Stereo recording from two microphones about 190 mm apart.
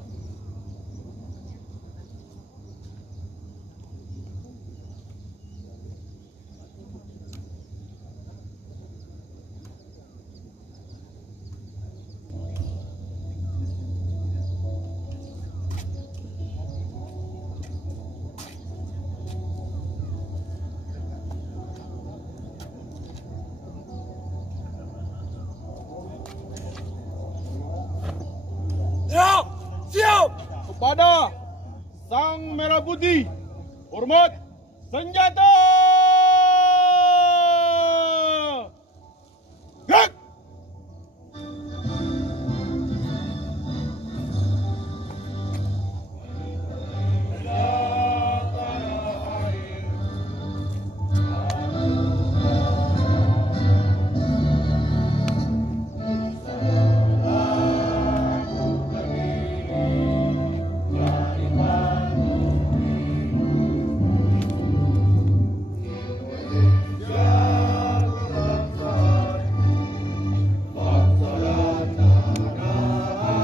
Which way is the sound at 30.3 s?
30° left (ahead or behind).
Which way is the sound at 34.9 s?
35° left (ahead or behind).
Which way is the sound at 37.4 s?
40° left (ahead or behind).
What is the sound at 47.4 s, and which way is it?
Chant, 45° left (ahead or behind).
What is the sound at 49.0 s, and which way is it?
Music, 45° left (ahead or behind).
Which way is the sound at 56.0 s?
30° left (ahead or behind).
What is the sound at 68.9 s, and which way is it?
Music, 25° left (ahead or behind).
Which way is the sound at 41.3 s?
30° left (ahead or behind).